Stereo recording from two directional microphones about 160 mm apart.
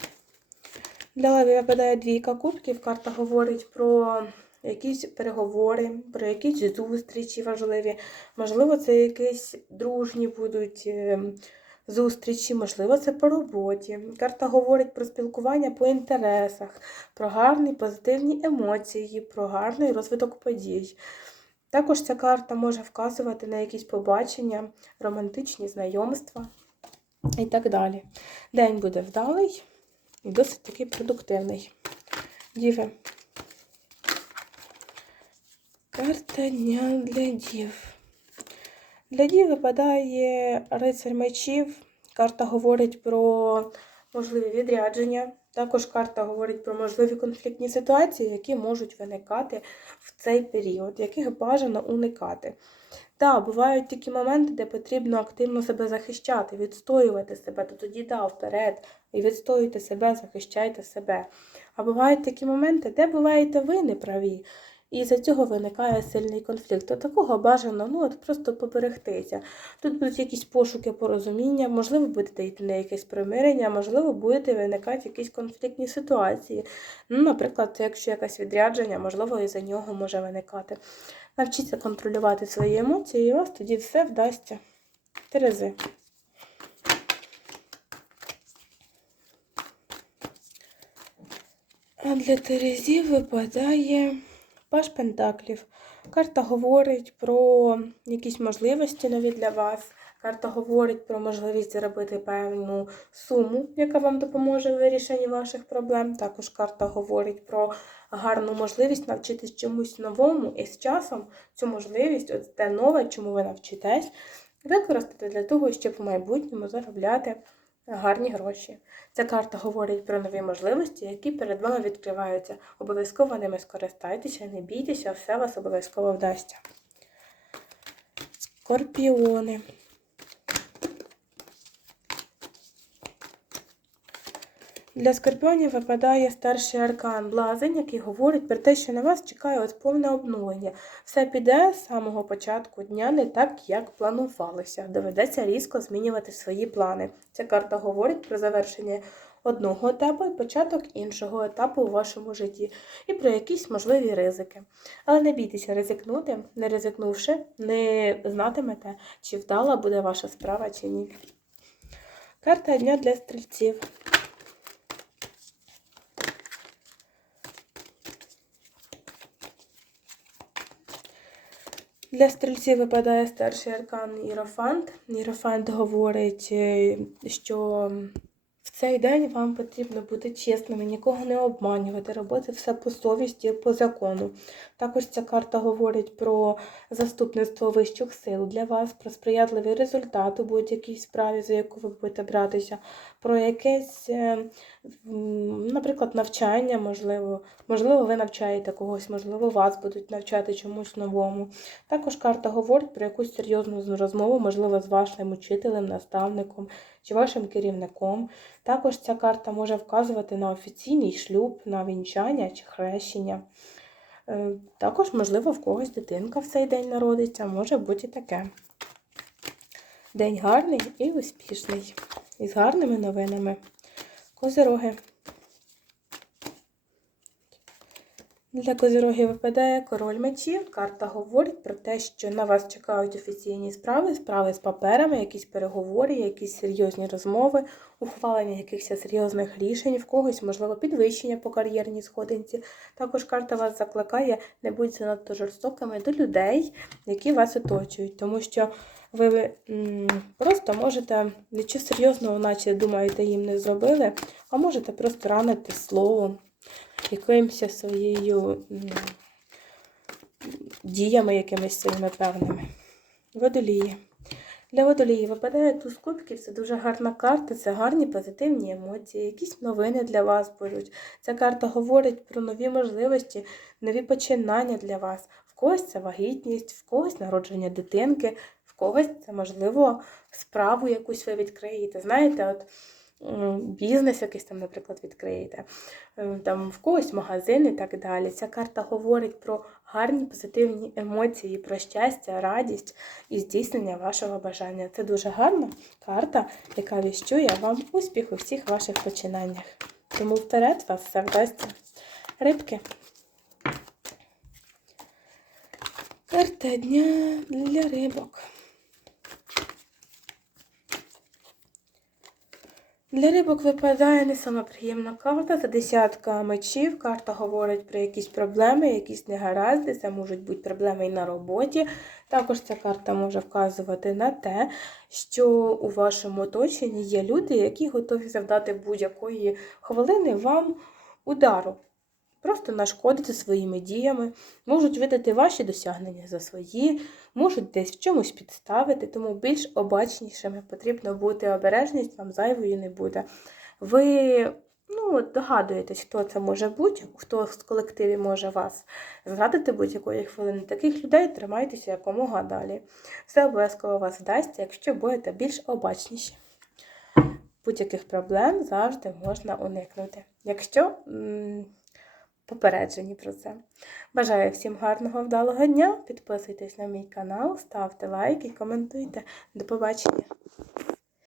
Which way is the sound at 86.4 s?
45° right (ahead or behind).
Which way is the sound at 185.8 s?
40° right (ahead or behind).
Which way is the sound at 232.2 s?
20° right (ahead or behind).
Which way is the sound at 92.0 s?
40° right (ahead or behind).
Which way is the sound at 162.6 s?
55° right (ahead or behind).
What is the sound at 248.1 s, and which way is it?
Speech, 35° right (ahead or behind).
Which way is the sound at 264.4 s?
40° right (ahead or behind).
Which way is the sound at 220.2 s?
45° right (ahead or behind).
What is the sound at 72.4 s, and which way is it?
Speech, 10° right (ahead or behind).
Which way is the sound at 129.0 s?
40° right (ahead or behind).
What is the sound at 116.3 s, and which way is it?
A woman's voice, 25° right (ahead or behind).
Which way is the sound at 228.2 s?
40° right (ahead or behind).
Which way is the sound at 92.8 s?
45° right (ahead or behind).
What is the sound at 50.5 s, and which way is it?
Speech, 25° right (ahead or behind).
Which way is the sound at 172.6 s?
45° right (ahead or behind).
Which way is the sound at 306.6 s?
40° right (ahead or behind).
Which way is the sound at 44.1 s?
10° right (ahead or behind).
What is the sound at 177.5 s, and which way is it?
Speech, 25° right (ahead or behind).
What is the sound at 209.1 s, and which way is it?
Speech, 40° right (ahead or behind).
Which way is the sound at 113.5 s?
35° right (ahead or behind).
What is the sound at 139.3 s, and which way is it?
A woman's voice, 20° right (ahead or behind).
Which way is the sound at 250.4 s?
35° right (ahead or behind).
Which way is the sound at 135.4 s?
60° right (ahead or behind).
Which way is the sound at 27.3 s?
40° right (ahead or behind).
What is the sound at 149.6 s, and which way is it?
Speech, 30° right (ahead or behind).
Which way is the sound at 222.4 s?
45° right (ahead or behind).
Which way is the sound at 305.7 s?
25° right (ahead or behind).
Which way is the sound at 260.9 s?
40° right (ahead or behind).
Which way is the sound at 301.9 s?
30° right (ahead or behind).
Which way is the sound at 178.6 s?
45° right (ahead or behind).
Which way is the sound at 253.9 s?
30° right (ahead or behind).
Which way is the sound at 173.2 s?
25° right (ahead or behind).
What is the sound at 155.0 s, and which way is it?
Speech, 35° right (ahead or behind).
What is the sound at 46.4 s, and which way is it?
Speech, 15° right (ahead or behind).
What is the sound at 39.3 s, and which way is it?
A woman's voice, 45° right (ahead or behind).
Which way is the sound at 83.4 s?
40° right (ahead or behind).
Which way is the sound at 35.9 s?
45° right (ahead or behind).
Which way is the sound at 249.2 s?
45° right (ahead or behind).